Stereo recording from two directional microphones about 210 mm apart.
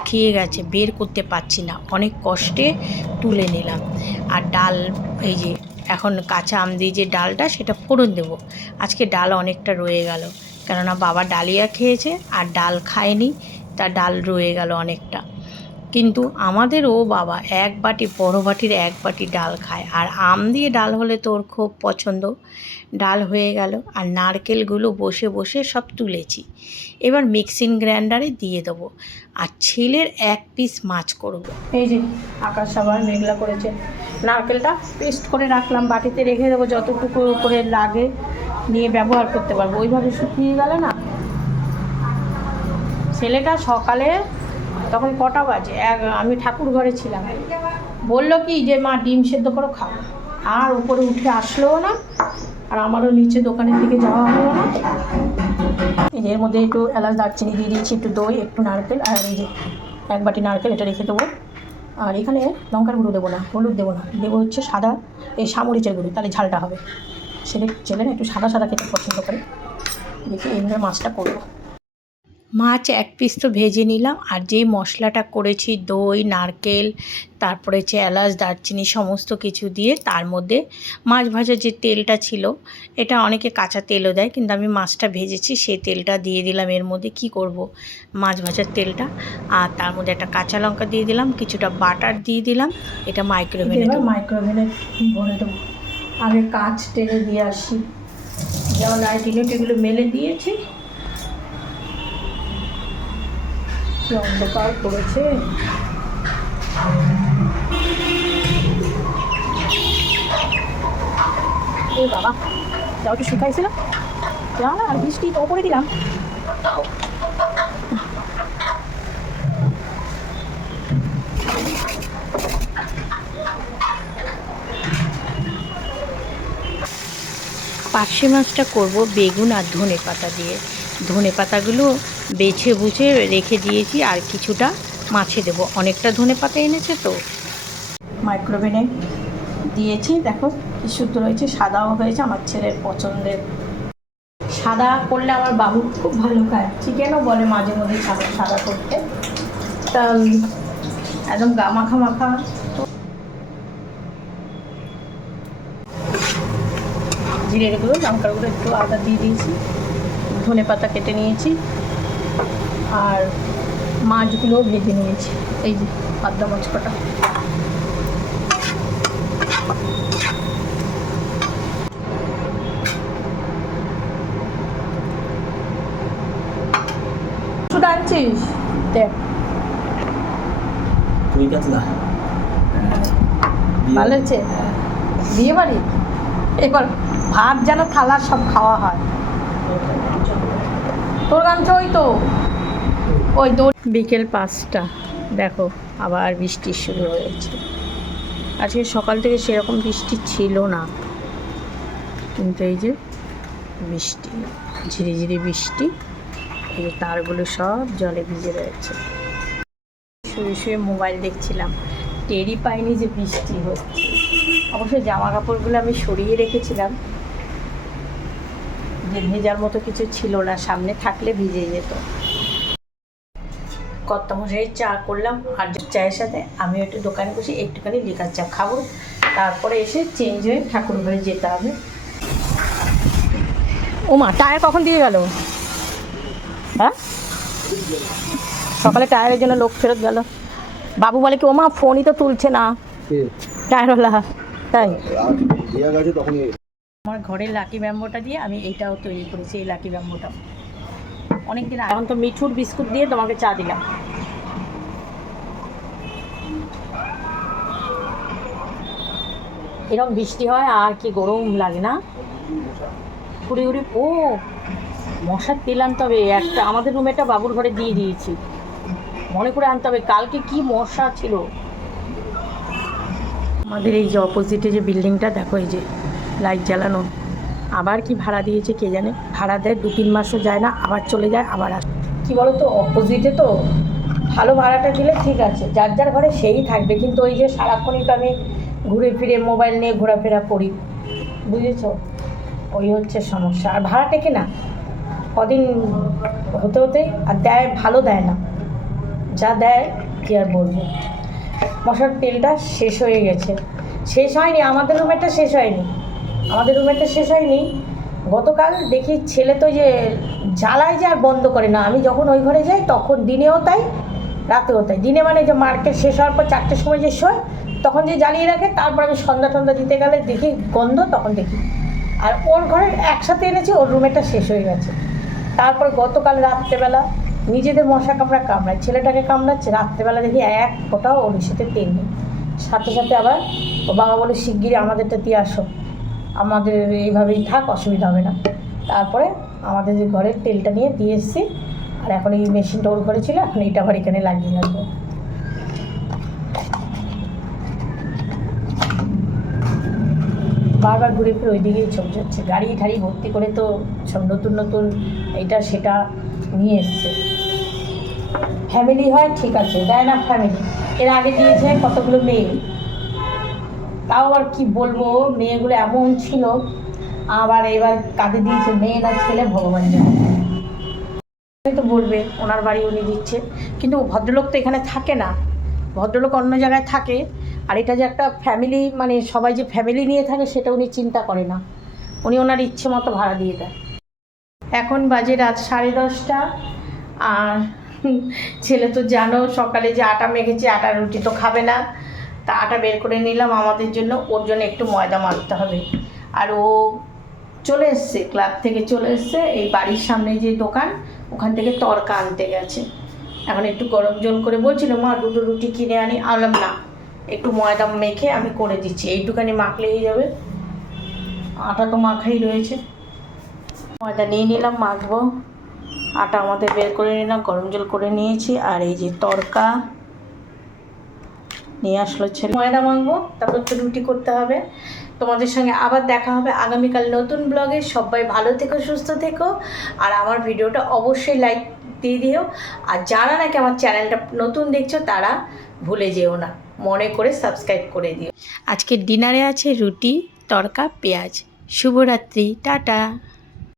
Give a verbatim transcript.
খেয়ে গেছে, বের করতে পারছি না, অনেক কষ্টে তুলে নিলাম। আর ডাল, এই যে এখন কাঁচা আম দিয়ে যে ডালটা সেটা ফোড়ন দেবো। আজকে ডাল অনেকটা রয়ে গেল, কেননা বাবা ডালিয়া খেয়েছে আর ডাল খায়নি, তা ডাল রয়ে গেল অনেকটা। কিন্তু আমাদের ও বাবা এক বাটি, বড় বাটির এক বাটি ডাল খায়, আর আম দিয়ে ডাল হলে তো ওর খুব পছন্দ। ডাল হয়ে গেল, আর নারকেলগুলো বসে বসে সব তুলেছি। এবার মিক্সিং গ্রাইন্ডারে দিয়ে দেবো, আর ছেলের এক পিস মাছ করব। এই যে আকাশ আবার মেঘলা করেছে, নারকেলটা পেস্ট করে রাখলাম, বাটিতে রেখে দেবো, যতটুকু করে লাগে নিয়ে ব্যবহার করতে পারবো। ওইভাবে শুকিয়ে গেলে না, ছেলেটা সকালে তখন কটা বাজে, এক আমি ঠাকুর ঘরে ছিলাম, বললো কি যে মা ডিম সেদ্ধ করে খাও, আর উপরে উঠে আসলোও না, আর আমারও নিচে দোকানের দিকে যাওয়া হলো না। এর মধ্যে একটু এলাচ দারচিনি দিয়ে দিয়েছি, একটু দই, একটু নারকেল, আর এই যে এক বাটি নারকেল, এটা রেখে দেবো। আর এখানে লঙ্কার গুঁড়ো দেবো না, হলুদ দেবো না, দেবো হচ্ছে সাদা এই সামরিচের গুঁড়ো, তাহলে ঝালটা হবে। ছেলে ছেলে একটু সাদা সাদা খেতে পছন্দ করে। দেখি এইভাবে মাছটা করবো। মাছ এক পিস তো ভেজে নিলাম, আর যেই মশলাটা করেছি দই, নারকেল, তারপরে হচ্ছে এলাচ দারচিনি সমস্ত কিছু দিয়ে, তার মধ্যে মাছ ভাজার যে তেলটা ছিল, এটা অনেকে কাঁচা তেলও দেয়, কিন্তু আমি মাছটা ভেজেছি সেই তেলটা দিয়ে দিলাম এর মধ্যে। কি করব, মাছ ভাজার তেলটা, আর তার মধ্যে একটা কাঁচা লঙ্কা দিয়ে দিলাম, কিছুটা বাটার দিয়ে দিলাম। এটা মাইক্রোওভেনে দেবো, মাইক্রোওভেনে ভরে দেবো। আগে কাঁচ টেনে দিয়ে আসি, যেমন নাইটিগুলো এগুলো মেলে দিয়েছি। অন্ধকার করেছে, এই বাবা যাও একটু শুকাইছিল, যাও না, আর বৃষ্টি তো করে দিলাম। পার্শে মাছটা করব বেগুন আর ধনে পাতা দিয়ে। ধনে পাতাগুলো বেছে বুঝে রেখে দিয়েছি, আর কিছুটা মাছে দেবো, অনেকটা ধনে পাতা এনেছে তো। মাইক্রোওভেনে দিয়েছি, দেখো কি শুদ্ধ রয়েছে, সাদাও হয়েছে, আমার ছেলের পছন্দের। সাদা করলে আমার বাবু খুব ভালো খায়, চিকেনও বলে মাঝে মধ্যে সাদা সাদা করতে, তা একদম গা মাখা মাখা। জিরের গুঁড়ো, লঙ্কার গুঁড়ো, একটু আদা দিয়ে দিয়েছি, ধনে পাতা কেটে নিয়েছি, আর মাছগুলোও ভেজে নিয়েছি। এই যে পাবদা মাছ কটা। শুধু আনছিস দেখ, ভালো হচ্ছে বিয়ে বাড়ি। এবার ভাত যেন থালার সব খাওয়া হয়। তোর গামছা ওই তো ওই দৌড়। বিকেল পাঁচটা, দেখো আবার বৃষ্টি শুরু হয়েছে। আজকে সকাল থেকে সেরকম বৃষ্টি ছিল না, কিন্তু এই যে বৃষ্টি, ঝিরি ঝিরি বৃষ্টি, এই যে তারগুলো সব জলে ভিজে রয়েছে। শুয়ে শুয়ে মোবাইল দেখছিলাম, টেরই পাইনি যে বৃষ্টি হচ্ছে। অবশ্য জামা কাপড়গুলো আমি সরিয়ে রেখেছিলাম, যে ভেজার মতো কিছু ছিল না, সামনে থাকলে ভিজে যেত। কর্তামশাই চা করলাম, আর চায়ের সাথে আমি একটু দোকানে বসে একটুখানি লিকার চা খাবো, তারপরে এসে চেঞ্জ হয়ে ঠাকুর ঘরে যেতে হবে। ওমা টায়ার কখন দিয়ে গেল? হ্যাঁ সকালে টায়ারের জন্য লোক ফেরত গেল। বাবু বলে কি ওমা ফোনই তো তুলছে না টায়ারওয়ালা, তাই আমার ঘরের লাকি ব্যাম্বোটা দিয়ে আমি এইটাও তৈরি করেছি। এই লাকি ব্যাম্বোটা অনেকদিন এখন তো মিঠুর বিস্কুট দিয়ে তোমাকে চা দিলাম। এরকম বৃষ্টি হয় আর কি গরম লাগে না, ঘুরে ঘুরে। ও মশার তেল আনতে হবে একটা, আমাদের রুমেটা বাবুর ঘরে দিয়ে দিয়েছি, মনে করে আনতে হবে। কালকে কি মশা ছিল। আমাদের এই যে অপোজিটে যে বিল্ডিংটা দেখো, এই যে লাইট জ্বালানো, আবার কি ভাড়া দিয়েছে কে জানে। ভাড়া দেয় দু তিন মাসও যায় না, আবার চলে যায় আবার আসে। কী বলো তো অপোজিটে তো ভালো ভাড়াটা দিলে ঠিক আছে, যার যার ঘরে সেই থাকবে, কিন্তু ওই যে সারাক্ষণই তো আমি ঘুরে ফিরে মোবাইল নিয়ে ঘোরাফেরা করি, বুঝেছো, ওই হচ্ছে সমস্যা। আর ভাড়া টেকে না, কদিন হতে হতেই আর দেয়, ভালো দেয় না, যা দেয় কী আর বলবো। মশার তেলটা শেষ হয়ে গেছে, শেষ হয়নি, আমাদের রুমেরটা শেষ হয়নি, আমাদের রুমেরটা শেষ হয়নি। গতকাল দেখি ছেলে তো যে জ্বালায় যে আর বন্ধ করে না, আমি যখন ওই ঘরে যাই তখন দিনেও তাই রাতেও তাই। দিনে মানে যে মার্কেট শেষ হওয়ার পর চারটের সময় যে শোয় তখন যে জ্বালিয়ে রাখে, তারপর আমি সন্ধ্যা সন্ধ্যা দিতে গেলে দেখি গন্ধ, তখন দেখি। আর ওর ঘরে একসাথে এনেছি, ওর রুমেরটা শেষ হয়ে গেছে। তারপর গতকাল রাত্রেবেলা নিজেদের মশা কামড়া কামড়ায়, ছেলেটাকে কামড়াচ্ছে, রাত্রেবেলা দেখি এক ফোঁটাও ওর সাথে তেল নেই। সাথে সাথে আবার ও বাবা বলে শিগগিরই আমাদেরটা দিয়ে আসো, আমাদের এইভাবেই থাক, অসুবিধা হবে না। তারপরে আমাদের যে ঘরের তেলটা নিয়ে দিয়ে এসেছি, আর এখন এই মেশিনটা ওর ঘরে ছিল, এখন এইটা আবার এখানে লাগিয়ে রাখবো। বারবার ঘুরে ফিরে ওই দিকেই চোখ যাচ্ছে, গাড়ি ঠাড়ি ভর্তি করে তো সব নতুন নতুন এইটা সেটা নিয়ে এসছে। ফ্যামিলি হয় ঠিক আছে, দেয় না ফ্যামিলি। এর আগে দিয়েছে কতগুলো মেয়ে, তাও আর কি বলবো, মেয়েগুলো এমন ছিল। আবার এবার কাঁদে দিয়েছে, মেয়ে না ছেলে ভগবান জানে। তো বলবে ওনার বাড়ি উনি দিচ্ছে, কিন্তু ভদ্রলোক তো এখানে থাকে না, ভদ্রলোক অন্য জায়গায় থাকে। আর এটা যে একটা ফ্যামিলি, মানে সবাই যে ফ্যামিলি নিয়ে থাকে সেটা উনি চিন্তা করে না, উনি ওনার ইচ্ছে মতো ভাড়া দিয়ে দেয়। এখন বাজে রাত সাড়ে দশটা, আর ছেলে তো জানো সকালে যে আটা মেখেছে, আটা রুটি তো খাবে না, তা আটা বের করে নিলাম আমাদের জন্য, ওর জন্য একটু ময়দা মাখতে হবে। আর ও চলে এসছে, ক্লাব থেকে চলে এসছে, এই বাড়ির সামনে যে দোকান ওখান থেকে তরকা আনতে গেছে। এখন একটু গরম জল করে বলছিল মা দুটো রুটি কিনে আনি, আনলাম না, একটু ময়দা মেখে আমি করে দিচ্ছি, এইটুখানি মাখলেই যাবে, আটা তো মাখাই রয়েছে। ময়দা নিয়ে নিলাম, মাখবো। আটা আমাদের বের করে নিলাম, গরম জল করে নিয়েছি। আর এই যে তরকা নিয়ে আসলো ছেলে, ময়দা মাখবো, তারপর তো রুটি করতে হবে। তোমাদের সঙ্গে আবার দেখা হবে আগামীকাল নতুন ব্লগে। সবাই ভালো থেকো, সুস্থ থেকো, আর আমার ভিডিওটা অবশ্যই লাইক দিয়ে দিও। আর যারা নাকি আমার চ্যানেলটা নতুন দেখছো তারা ভুলে যেও না, মনে করে সাবস্ক্রাইব করে দিও। আজকের ডিনারে আছে রুটি, তরকা, পেঁয়াজ। শুভরাত্রি, টাটা।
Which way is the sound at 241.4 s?
10° right (ahead or behind).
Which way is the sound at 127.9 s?
10° left (ahead or behind).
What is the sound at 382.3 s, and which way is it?
A woman's voice, centre (ahead or behind).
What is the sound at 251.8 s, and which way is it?
Speech, 5° right (ahead or behind).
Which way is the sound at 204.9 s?
5° left (ahead or behind).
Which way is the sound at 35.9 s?
Centre (ahead or behind).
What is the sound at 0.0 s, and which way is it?
A woman's voice, 10° left (ahead or behind).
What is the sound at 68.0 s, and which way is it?
A woman's voice, 10° right (ahead or behind).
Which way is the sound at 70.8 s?
5° right (ahead or behind).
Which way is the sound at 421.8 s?
5° right (ahead or behind).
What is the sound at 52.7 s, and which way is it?
A woman's voice, 5° right (ahead or behind).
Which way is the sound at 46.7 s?
Centre (ahead or behind).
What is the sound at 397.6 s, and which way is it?
A woman's voice, 5° left (ahead or behind).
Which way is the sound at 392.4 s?
5° left (ahead or behind).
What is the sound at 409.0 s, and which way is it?
Speech, centre (ahead or behind).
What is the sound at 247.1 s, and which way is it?
Speech, 5° right (ahead or behind).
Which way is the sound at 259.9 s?
Centre (ahead or behind).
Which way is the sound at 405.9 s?
Centre (ahead or behind).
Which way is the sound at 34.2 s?
15° left (ahead or behind).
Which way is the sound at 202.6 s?
5° right (ahead or behind).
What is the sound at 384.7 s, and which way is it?
A woman's voice, 5° left (ahead or behind).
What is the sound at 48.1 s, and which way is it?
A woman's voice, centre (ahead or behind).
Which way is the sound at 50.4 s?
Centre (ahead or behind).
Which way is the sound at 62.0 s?
15° right (ahead or behind).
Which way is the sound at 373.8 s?
5° left (ahead or behind).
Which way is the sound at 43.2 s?
Centre (ahead or behind).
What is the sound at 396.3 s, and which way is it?
A woman's voice, centre (ahead or behind).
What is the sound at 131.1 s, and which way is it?
Speech, 5° left (ahead or behind).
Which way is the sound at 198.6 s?
Centre (ahead or behind).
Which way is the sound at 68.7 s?
20° left (ahead or behind).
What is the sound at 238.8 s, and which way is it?
Speech, 10° right (ahead or behind).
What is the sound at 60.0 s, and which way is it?
A woman's voice, 5° right (ahead or behind).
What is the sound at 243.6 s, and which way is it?
Speech, centre (ahead or behind).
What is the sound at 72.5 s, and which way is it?
Speech, 15° left (ahead or behind).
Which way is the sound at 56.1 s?
5° right (ahead or behind).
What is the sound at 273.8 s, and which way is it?
A woman's voice, 5° right (ahead or behind).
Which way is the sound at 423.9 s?
Centre (ahead or behind).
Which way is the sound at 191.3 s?
10° left (ahead or behind).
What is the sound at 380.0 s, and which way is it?
A woman's voice, 15° right (ahead or behind).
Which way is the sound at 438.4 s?
15° left (ahead or behind).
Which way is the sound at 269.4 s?
Centre (ahead or behind).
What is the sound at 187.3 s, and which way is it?
Speech, 5° right (ahead or behind).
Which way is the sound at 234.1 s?
20° right (ahead or behind).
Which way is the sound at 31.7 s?
10° right (ahead or behind).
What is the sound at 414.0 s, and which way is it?
A woman's voice, 5° right (ahead or behind).